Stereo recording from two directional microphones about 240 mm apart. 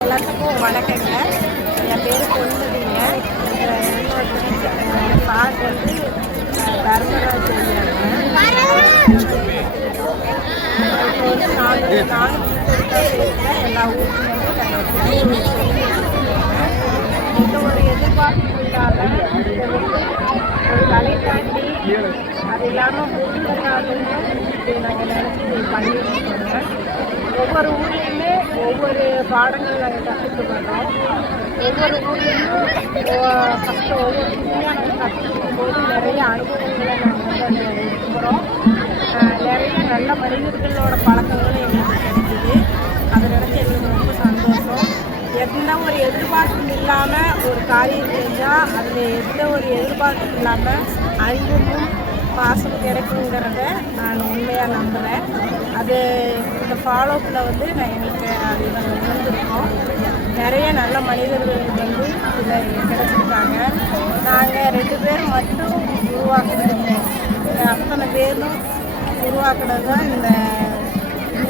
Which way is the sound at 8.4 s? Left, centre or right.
Right.